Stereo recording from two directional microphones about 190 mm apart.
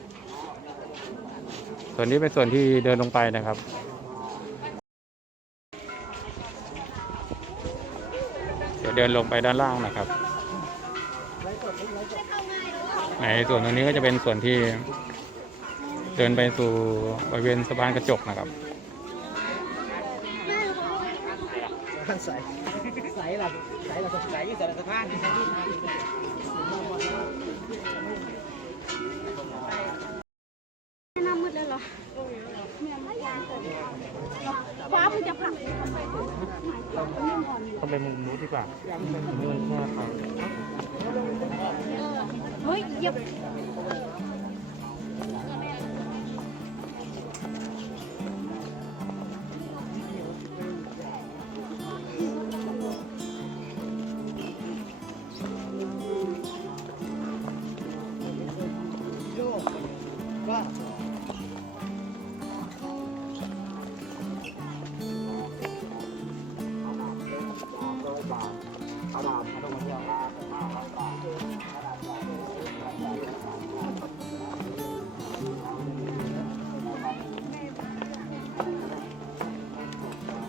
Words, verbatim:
ส่วนนี้เป็นส่วนที่เดินลงไปนะครับเดี๋ยวเดินลงไปด้านล่างนะครับในส่วนตรงนี้ก็จะเป็นส่วนที่เดินไปสู่บริเวณสะพานกระจกนะครับใส่ใส่หลักใส่หลักใส่ยี่สิบสะพานน้ำมืดเลยเหรอฟ้ามันจะผักต้องไปมุมนู้นดีกว่าเฮ้ยเย็บ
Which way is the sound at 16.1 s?
5° left (ahead or behind).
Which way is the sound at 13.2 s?
5° left (ahead or behind).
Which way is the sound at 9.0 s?
5° left (ahead or behind).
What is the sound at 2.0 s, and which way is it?
Speech, 10° left (ahead or behind).